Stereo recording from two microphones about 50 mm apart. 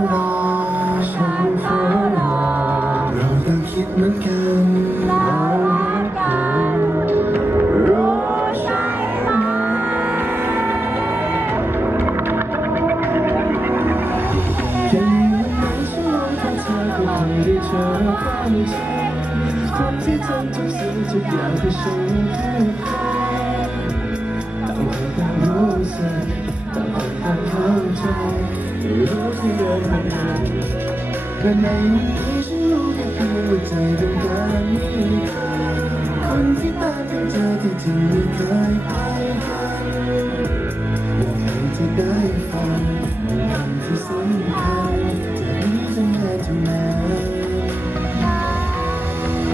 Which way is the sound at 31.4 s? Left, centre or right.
Right.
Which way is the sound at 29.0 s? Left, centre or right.
Right.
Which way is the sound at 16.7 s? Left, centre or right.
Right.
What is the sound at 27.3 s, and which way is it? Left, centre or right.
Music, right.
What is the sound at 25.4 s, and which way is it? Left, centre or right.
Music, right.